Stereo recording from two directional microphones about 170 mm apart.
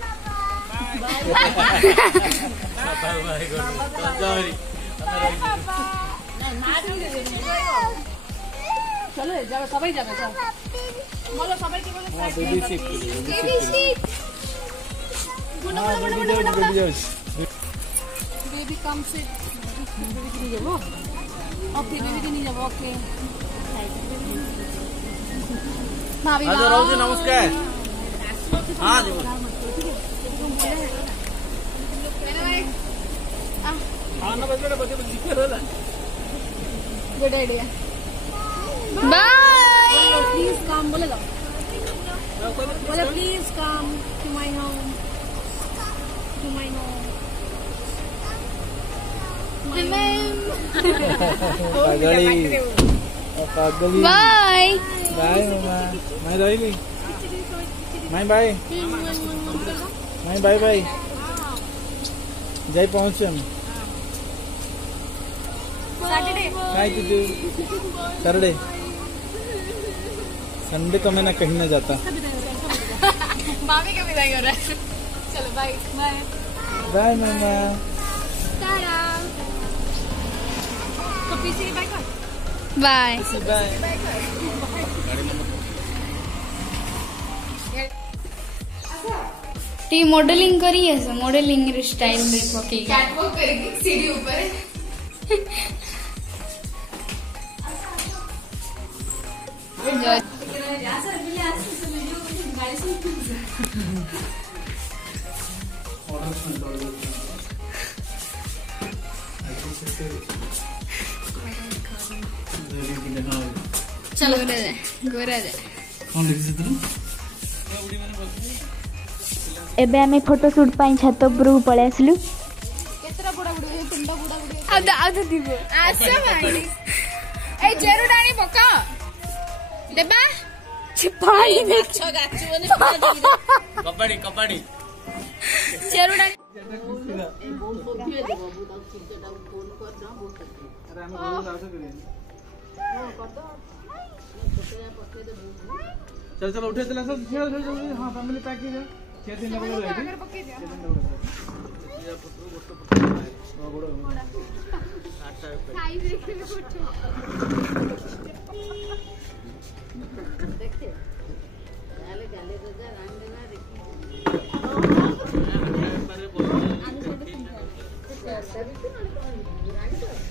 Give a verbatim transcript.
চলো যাবে সবাই যাবে চল বলো সবাই কি বলে বেবি সিট বেবি সিট গুনা গুনা গুনা গুনা বেবি কাম সিট বেবি নিয়ে যাবো ওকে বেবি নিয়ে যাবো ওকে ভাবি আজ রোজ নমস্কার हां जी हां ना बजे बजे दिखे रहला good idea bye please come बोले लो बोले please come to my home to my home पागली पागली बाय बाय मामा मैं रही नहीं बाय नहीं बाय बाय जाई पहुंचे हम सैटरडे काय की तू सैटरडे संडे तो मैं ना कहीं ना जाता मामी का विदाई हो रहा है चलो बाय बाय बाय मामा टाटा तो पीछे बाय कर बाय बाय ती मॉडलिंग करी है सो मॉडलिंग स्टाइल में पके कैटवॉक करेगी सीढ़ी ऊपर चलो गोरा दे कौन लिख दे एबे आमे फोटो शूट पाई छात ऊपर पळे आसलु केतरा बुडा बुडा हे पिंडा बुडा बुडा आदा आदा दिबो आसा भाई ए जेरु डाणी पका देबा छिपाई ने छ गाछु ने कबड्डी कबड्डी जेरु डाणी ए बहुत सोफिया देबो बहुत चिंता फोन कर ना बहुत अरे हम बोल रहा था हां कर दो छोटे पक्के दे चल चल उठे चला सब चल चल हां फैमिली पैक की छह दिन लगे रहेगी अगर पक्के दे छह दिन लगे ये फोटो फोटो हां बड़ो आठ साइज देखिए फोटो देखते गाले गाले तो जा रंग देना देखिए पर बोल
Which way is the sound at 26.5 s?
15° right (ahead or behind).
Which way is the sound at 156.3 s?
5° right (ahead or behind).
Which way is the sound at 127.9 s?
70° right (ahead or behind).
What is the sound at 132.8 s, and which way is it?
Snicker, 25° right (ahead or behind).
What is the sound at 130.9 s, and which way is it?
Speech, 15° right (ahead or behind).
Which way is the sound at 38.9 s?
10° left (ahead or behind).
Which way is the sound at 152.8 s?
5° left (ahead or behind).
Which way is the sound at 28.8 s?
15° right (ahead or behind).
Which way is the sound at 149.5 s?
Centre (ahead or behind).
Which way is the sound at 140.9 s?
5° left (ahead or behind).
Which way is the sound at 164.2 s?
5° right (ahead or behind).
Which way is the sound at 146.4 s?
Centre (ahead or behind).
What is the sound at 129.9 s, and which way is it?
Speech, 65° right (ahead or behind).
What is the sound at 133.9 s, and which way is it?
A woman's voice, 35° right (ahead or behind).